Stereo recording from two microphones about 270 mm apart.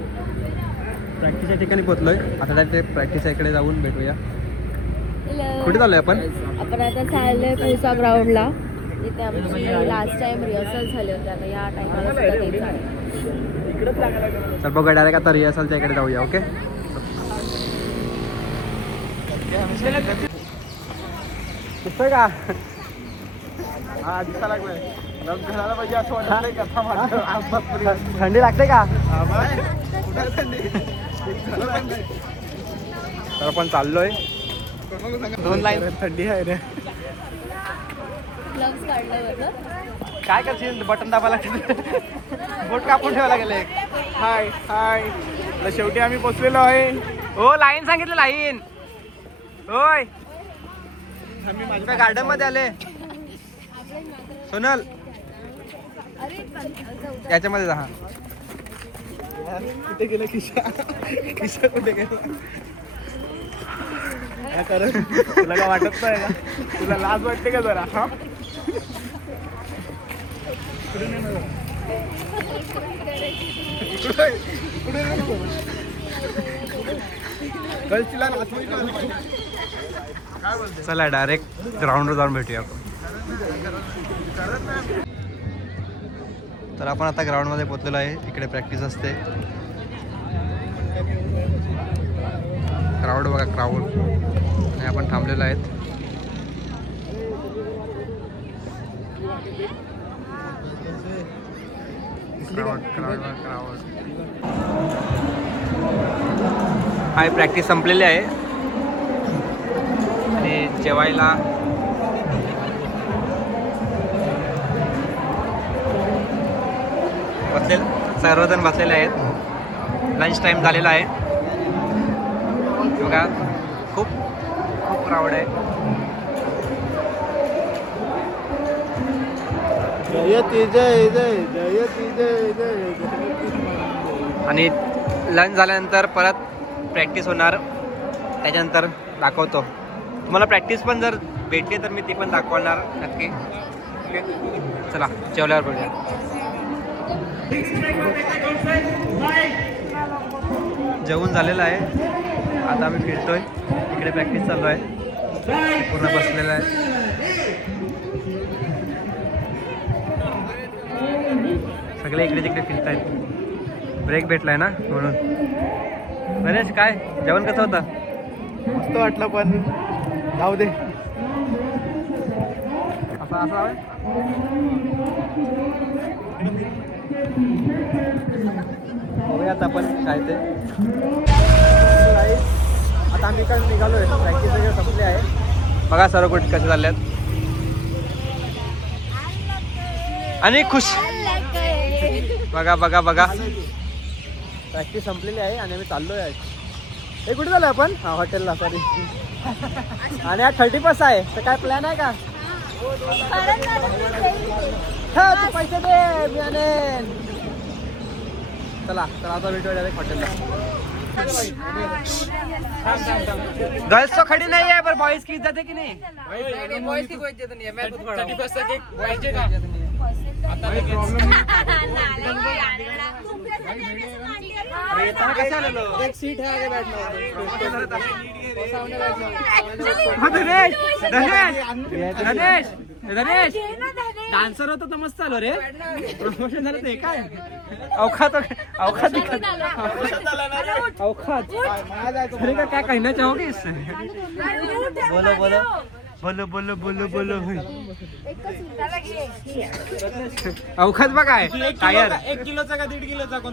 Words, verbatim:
प्रॅक्टिसच्या ठिकाणी पोहोचलोय. आता डायरेक्ट प्रॅक्टिसच्या इकडे जाऊन भेटूया. कुठे चाललोय आपण? आपण आता चाललोय पुसा ग्राउंडला. इथे आमची लास्ट टाइम रिहर्सल झाले होते. आता या टाइमला तर बघा डायरेक्ट आता रिहर्सलच्या इकडे जाऊया. ओके दिसतोय का? हा दिसा लागलाय. घराला पाहिजे असं वाटत कथा. थंडी लागते का? तर आपण चाललोय. दोन लाईन थंडी आहे रे. काय करशील? बटन दाबायला बोट कापून ठेवायला गेले. हाय हाय शेवटी आम्ही पोचलेलो आहे. हो लाईन सांगितलं लाईन. होय आम्ही माझ्या गार्डन मध्ये आले. सोनल याच्यामध्ये जा. कुठे गेलं किशा? किशा कुठे गेला? तुला काय वाटत नाही का? तुला लाज वाटते का जरा? हा चला डायरेक्ट ग्राउंडवर जाऊन भेटूया आपण. तर आपण आता ग्राउंडमध्ये पोहोचलेलो आहे. इकडे प्रॅक्टिस असते. क्राऊड बघा क्राऊड. आणि आपण थांबलेलो आहेत. Crowd crowd crowd. हा प्रॅक्टिस संपलेली आहे आणि जेवायला बसले सर्वजण बसलेले आहेत. लंच टाईम झालेला आहे. बघा खूप खूप क्राऊड आहे. आणि लंच झाल्यानंतर परत प्रॅक्टिस होणार. त्याच्यानंतर दाखवतो तुम्हाला. प्रॅक्टिस पण जर भेटली तर मी ती पण दाखवणार नक्की. चला जेवल्यावर बघूया. जेवण झालेलं आहे. आता आम्ही फिरतोय. इकडे प्रॅक्टिस चालू आहे. पूर्ण बसलेलं आहे. सगळे इकडे तिकडे फिरत आहेत. ब्रेक भेटलाय ना म्हणून. गणेश काय जेवण कसं होतं? मस्त वाटलं पण जाऊ दे. असं असं आहे. बघूयात आपण काय ते. आता आम्ही काय निघालोय. प्रॅक्टिस वगैरे संपली आहे. बघा सर्व गोष्टी कशा चालल्यात. आणि खुश बघा बघा बघा प्रॅक्टिस संपलेली आहे आणि आम्ही चाललोय आहे. हे कुठे झालं आपण? हा हॉटेलला सॉरी. आणि आज थर्टी फर्स्ट आहे तर काय प्लॅन आहे का? पैसे दे मी आणेन. चला तर आता भेटूया डायरेक्ट हॉटेलला. गर्ल्स तो खड़ी नहीं है पर बॉयज की इज्जत है कि नहीं? बॉयज की कोई इज्जत नहीं है. मैं खुद खड़ा हूं. बॉयज की का आता एक सीट है आगे बैठना. सामने बैठना. धनेश धनेश धनेश डान्सर होता तर मस्त चालू रे. प्रमोशन झालं ते काय? अवखात अवखात दिखत अवखात. अरे का क्या कहना चाहोगे इससे? बोलो बोलो बोलो बोलो बोलो बोलो. अवखात बघा काय टायर. एक किलोचा का दीड किलोचा?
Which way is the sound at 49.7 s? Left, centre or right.
Centre.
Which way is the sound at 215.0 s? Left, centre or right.
Centre.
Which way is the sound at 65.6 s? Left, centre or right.
Centre.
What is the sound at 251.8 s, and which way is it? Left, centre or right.
Speech, centre.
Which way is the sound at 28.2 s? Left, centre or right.
Centre.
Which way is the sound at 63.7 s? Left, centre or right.
Centre.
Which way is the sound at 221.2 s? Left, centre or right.
Right.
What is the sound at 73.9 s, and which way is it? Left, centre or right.
Speech, centre.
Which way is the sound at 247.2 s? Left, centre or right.
Centre.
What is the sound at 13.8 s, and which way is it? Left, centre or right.
Speech, left.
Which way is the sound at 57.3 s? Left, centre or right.
Centre.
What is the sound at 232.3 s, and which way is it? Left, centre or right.
Speech, centre.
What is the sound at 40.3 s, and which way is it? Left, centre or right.
A man's voice, centre.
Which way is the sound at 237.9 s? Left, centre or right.
Centre.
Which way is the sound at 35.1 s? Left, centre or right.
Centre.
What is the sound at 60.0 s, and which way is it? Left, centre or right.
Speech, left.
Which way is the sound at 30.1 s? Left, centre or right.
Centre.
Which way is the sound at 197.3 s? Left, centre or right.
Centre.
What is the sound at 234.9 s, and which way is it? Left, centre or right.
Speech, left.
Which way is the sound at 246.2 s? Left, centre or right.
Centre.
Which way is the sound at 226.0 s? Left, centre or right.
Left.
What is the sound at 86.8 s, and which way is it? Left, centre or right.
Speech, centre.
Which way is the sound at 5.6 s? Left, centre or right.
Centre.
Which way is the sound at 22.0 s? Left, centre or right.
Centre.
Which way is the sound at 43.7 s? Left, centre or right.
Left.